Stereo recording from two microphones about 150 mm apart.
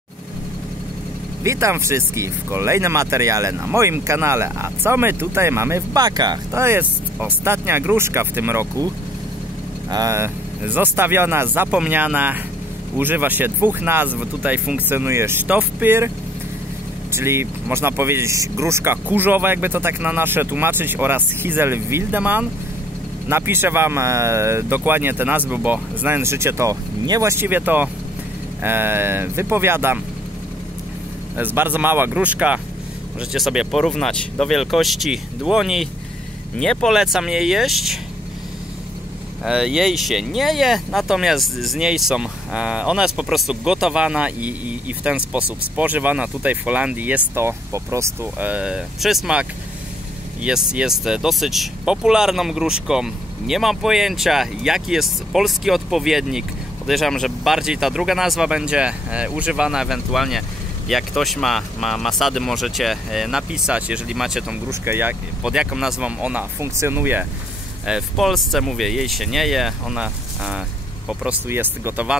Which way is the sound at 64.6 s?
15° right (ahead or behind).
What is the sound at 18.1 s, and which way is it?
Speech, 20° right (ahead or behind).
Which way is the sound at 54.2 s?
Centre (ahead or behind).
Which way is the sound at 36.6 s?
5° left (ahead or behind).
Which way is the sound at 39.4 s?
5° right (ahead or behind).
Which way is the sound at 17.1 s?
15° right (ahead or behind).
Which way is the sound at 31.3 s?
15° right (ahead or behind).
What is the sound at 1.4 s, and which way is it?
Speech, 20° right (ahead or behind).